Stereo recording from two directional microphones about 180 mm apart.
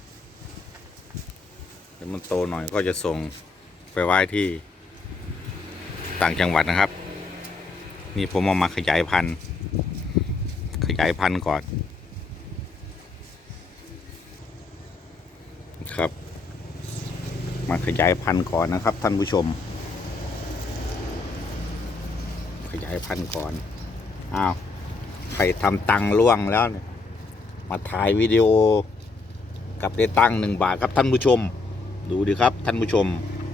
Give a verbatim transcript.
เดี๋ยวมันโตหน่อยก็จะส่งไปไว้ที่ต่างจังหวัดนะครับนี่ผมเอามาขยายพันธุ์ขยายพันธุ์ก่อนครับมาขยายพันธุ์ก่อนนะครับท่านผู้ชมขยายพันธุ์ก่อนอ้าวใครทำตังค์ล่วงแล้วเนี่ยมาถ่ายวิดีโอกับได้ตังค์หนึ่งบาทครับท่านผู้ชมดูดิครับท่านผู้ชม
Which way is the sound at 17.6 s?
10° left (ahead or behind).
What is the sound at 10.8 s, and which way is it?
Speech, centre (ahead or behind).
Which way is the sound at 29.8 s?
10° left (ahead or behind).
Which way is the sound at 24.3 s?
5° left (ahead or behind).